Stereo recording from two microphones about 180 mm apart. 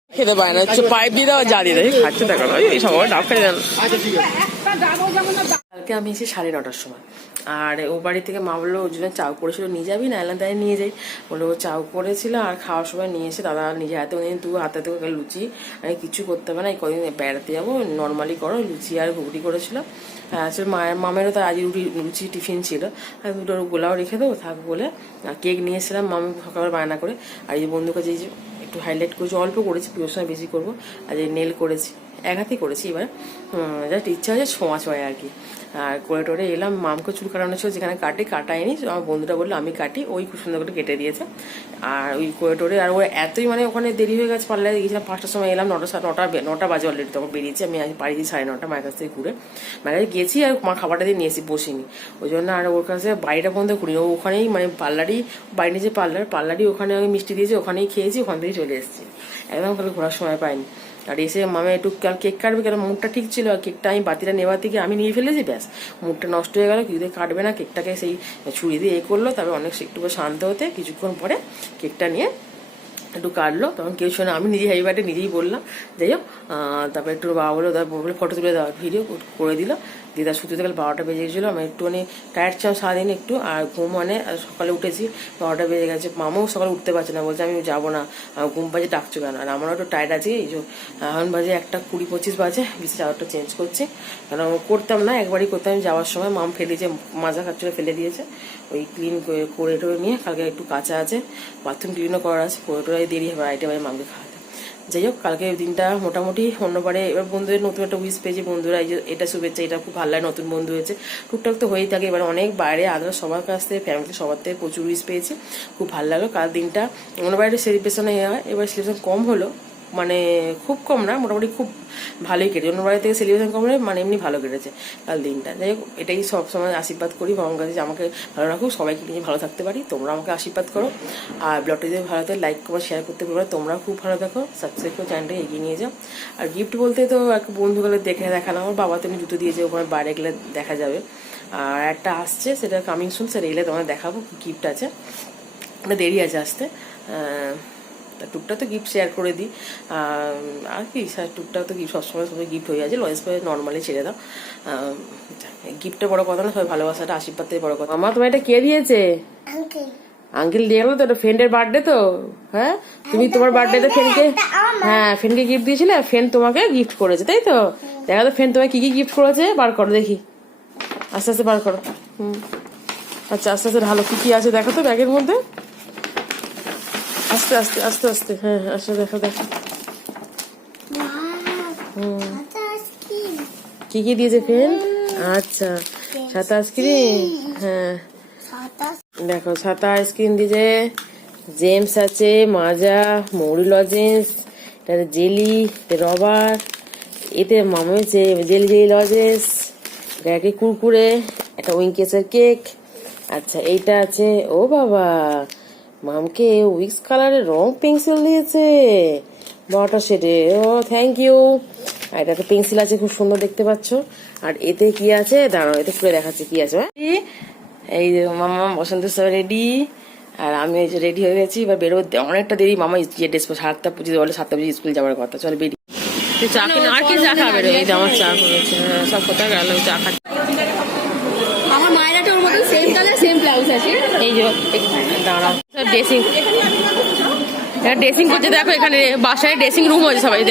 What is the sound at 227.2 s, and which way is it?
A woman's voice, 10° left (ahead or behind).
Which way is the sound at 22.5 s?
Centre (ahead or behind).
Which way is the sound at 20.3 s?
Centre (ahead or behind).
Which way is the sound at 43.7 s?
5° left (ahead or behind).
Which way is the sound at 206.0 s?
10° left (ahead or behind).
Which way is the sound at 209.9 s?
35° left (ahead or behind).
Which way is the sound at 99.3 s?
5° left (ahead or behind).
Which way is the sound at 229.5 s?
Centre (ahead or behind).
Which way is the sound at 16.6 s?
5° left (ahead or behind).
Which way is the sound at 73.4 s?
5° left (ahead or behind).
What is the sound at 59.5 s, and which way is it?
A woman's voice, 5° left (ahead or behind).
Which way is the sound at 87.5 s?
Centre (ahead or behind).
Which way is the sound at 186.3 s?
5° left (ahead or behind).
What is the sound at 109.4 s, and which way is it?
A woman's voice, centre (ahead or behind).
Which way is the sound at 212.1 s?
30° left (ahead or behind).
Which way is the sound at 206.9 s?
25° left (ahead or behind).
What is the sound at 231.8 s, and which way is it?
Chatter, 70° left (ahead or behind).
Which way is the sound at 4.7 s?
45° right (ahead or behind).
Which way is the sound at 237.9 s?
10° left (ahead or behind).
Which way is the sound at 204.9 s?
25° left (ahead or behind).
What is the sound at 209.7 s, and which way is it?
Speech, 15° left (ahead or behind).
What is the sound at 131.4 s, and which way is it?
A woman's voice, centre (ahead or behind).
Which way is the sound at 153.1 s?
Centre (ahead or behind).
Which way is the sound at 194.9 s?
10° left (ahead or behind).